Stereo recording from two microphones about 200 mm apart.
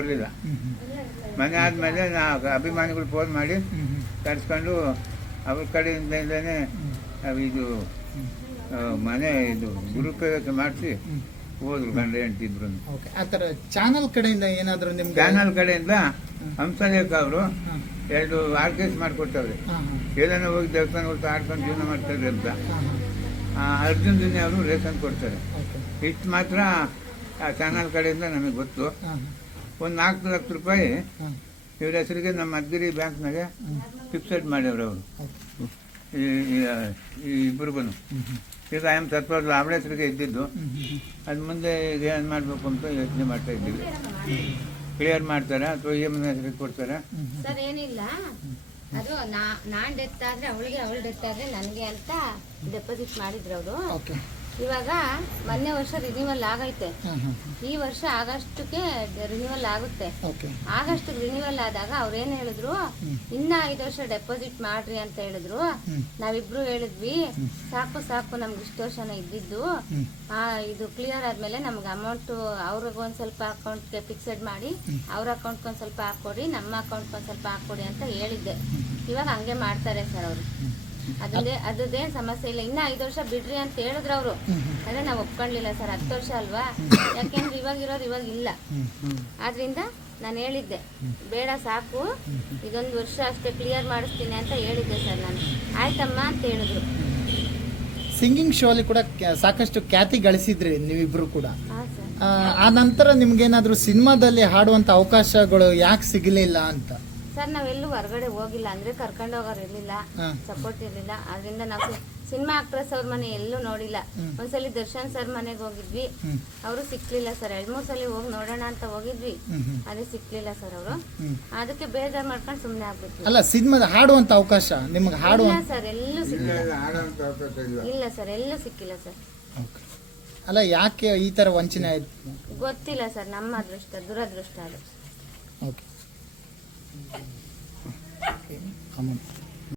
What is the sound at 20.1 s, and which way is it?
Speech, 10° right (ahead or behind).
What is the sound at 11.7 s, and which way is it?
Speech, 15° right (ahead or behind).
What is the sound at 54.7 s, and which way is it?
Speech, centre (ahead or behind).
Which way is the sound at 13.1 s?
50° right (ahead or behind).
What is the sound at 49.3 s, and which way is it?
A woman's voice, 60° right (ahead or behind).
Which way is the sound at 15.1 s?
15° right (ahead or behind).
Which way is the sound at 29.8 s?
15° right (ahead or behind).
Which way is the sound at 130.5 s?
55° right (ahead or behind).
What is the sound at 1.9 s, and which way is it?
Speech, 15° right (ahead or behind).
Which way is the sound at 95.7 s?
10° right (ahead or behind).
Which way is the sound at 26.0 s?
15° right (ahead or behind).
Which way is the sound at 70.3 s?
5° right (ahead or behind).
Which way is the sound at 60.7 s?
5° right (ahead or behind).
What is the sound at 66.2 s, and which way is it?
A woman's voice, 5° right (ahead or behind).